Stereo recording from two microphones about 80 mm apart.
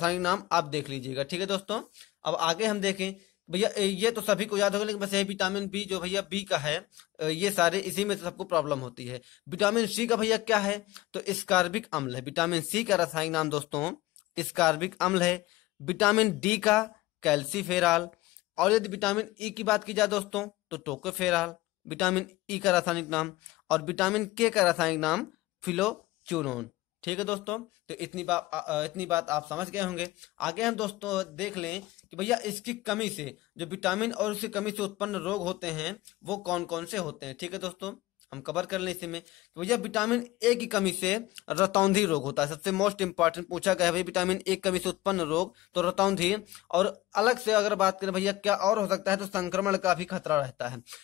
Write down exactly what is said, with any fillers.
रासायनिक नाम आप देख लीजिएगा। ठीक है दोस्तों, अब आगे हम देखें भैया, ये तो सभी को याद होगा, लेकिन बस ये विटामिन बी जो भैया बी का है, ये सारे इसी में सबको प्रॉब्लम होती है। विटामिन सी का भैया क्या है, तो स्कार्बिक अम्ल है। विटामिन सी का रासायनिक नाम दोस्तों स्कार्बिक अम्ल है। विटामिन डी का कैल्सीफेरॉल, और यदि विटामिन ई की बात की जाए दोस्तों तो टोकोफेरॉल, विटामिन ई का रासायनिक नाम। और विटामिन के का रासायनिक नाम फिलोचूनोन। ठीक है दोस्तों, तो इतनी बात इतनी बात आप समझ गए होंगे। आगे हम दोस्तों देख लें कि भैया इसकी कमी से जो विटामिन और उसकी कमी से उत्पन्न रोग होते हैं वो कौन कौन से होते हैं। ठीक है दोस्तों, हम कवर कर लें इसी में। तो भैया विटामिन ए की कमी से रतौंधी रोग होता है, सबसे मोस्ट इंपॉर्टेंट पूछा गया है भाई विटामिन ए की कमी से उत्पन्न रोग, तो रतौंधी। और अलग से अगर बात करें भैया क्या और हो सकता है, तो संक्रमण का भी खतरा रहता है।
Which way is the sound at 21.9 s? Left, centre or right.
Centre.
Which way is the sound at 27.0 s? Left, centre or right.
Centre.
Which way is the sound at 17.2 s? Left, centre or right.
Centre.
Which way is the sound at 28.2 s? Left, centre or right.
Centre.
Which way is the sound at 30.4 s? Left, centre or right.
Centre.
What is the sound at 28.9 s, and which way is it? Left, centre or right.
Speech, right.